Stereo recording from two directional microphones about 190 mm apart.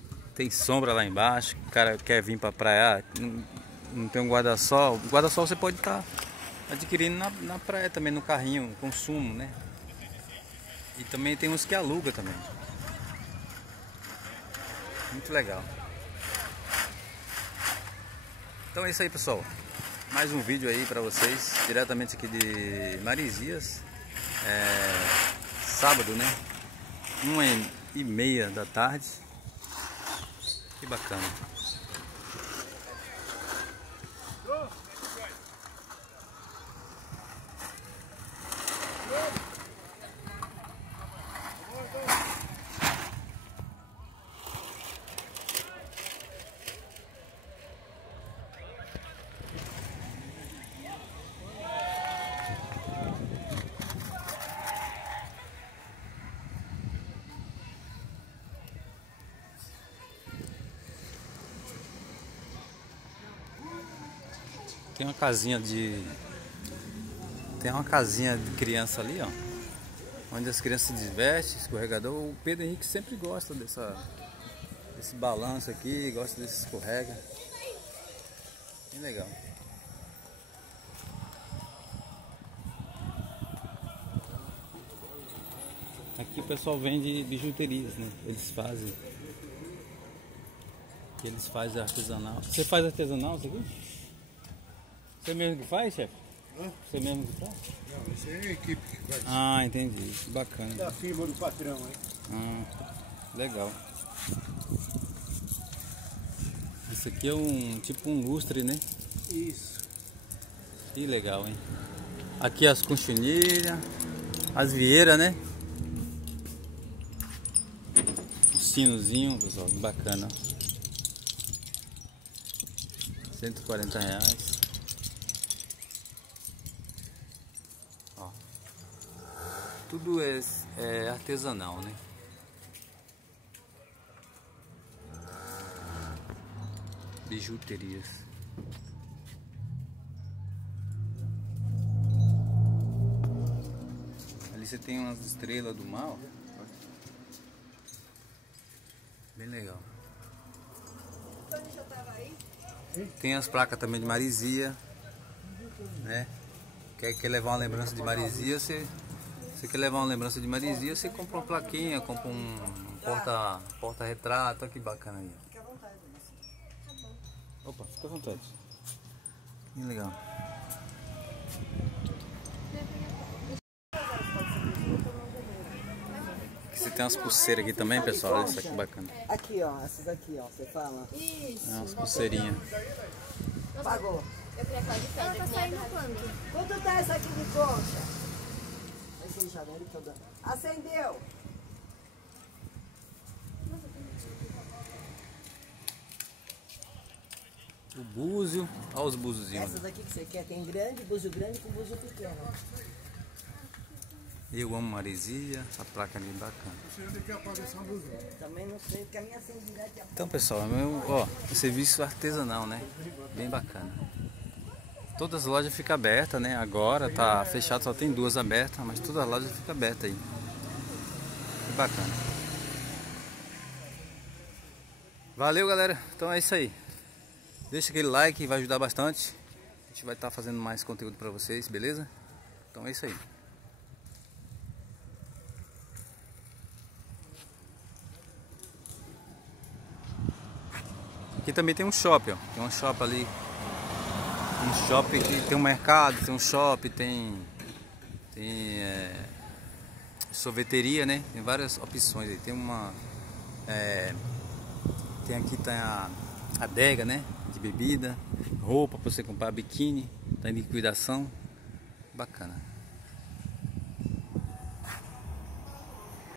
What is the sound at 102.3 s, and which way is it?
Speech, 45° right (ahead or behind).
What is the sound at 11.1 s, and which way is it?
Speech, 25° right (ahead or behind).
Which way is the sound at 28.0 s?
15° right (ahead or behind).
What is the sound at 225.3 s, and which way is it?
A man's voice, 20° right (ahead or behind).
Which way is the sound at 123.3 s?
20° right (ahead or behind).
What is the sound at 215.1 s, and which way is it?
Speech, 5° right (ahead or behind).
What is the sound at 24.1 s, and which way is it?
Vehicle, 25° right (ahead or behind).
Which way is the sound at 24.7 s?
25° right (ahead or behind).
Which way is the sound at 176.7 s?
25° right (ahead or behind).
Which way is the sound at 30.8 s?
5° right (ahead or behind).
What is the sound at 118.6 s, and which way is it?
Speech, 30° right (ahead or behind).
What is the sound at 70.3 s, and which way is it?
Speech, 20° right (ahead or behind).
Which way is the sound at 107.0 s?
30° right (ahead or behind).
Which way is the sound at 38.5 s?
10° right (ahead or behind).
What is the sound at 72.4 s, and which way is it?
Speech, 25° right (ahead or behind).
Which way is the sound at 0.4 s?
5° right (ahead or behind).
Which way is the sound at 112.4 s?
25° right (ahead or behind).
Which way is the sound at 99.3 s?
40° right (ahead or behind).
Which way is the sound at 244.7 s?
25° right (ahead or behind).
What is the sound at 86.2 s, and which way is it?
Speech, 40° right (ahead or behind).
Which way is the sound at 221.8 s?
20° right (ahead or behind).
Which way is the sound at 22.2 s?
15° right (ahead or behind).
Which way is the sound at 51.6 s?
25° right (ahead or behind).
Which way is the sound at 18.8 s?
15° right (ahead or behind).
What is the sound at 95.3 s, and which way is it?
Speech, 45° right (ahead or behind).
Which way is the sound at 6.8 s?
25° right (ahead or behind).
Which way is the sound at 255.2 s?
15° right (ahead or behind).